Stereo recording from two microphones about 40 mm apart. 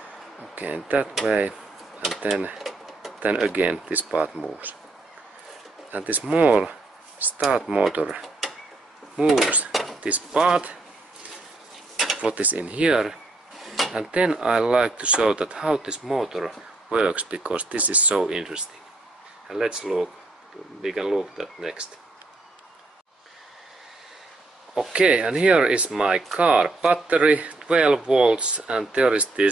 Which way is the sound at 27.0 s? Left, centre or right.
Right.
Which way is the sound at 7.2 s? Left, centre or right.
Right.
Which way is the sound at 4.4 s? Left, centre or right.
Left.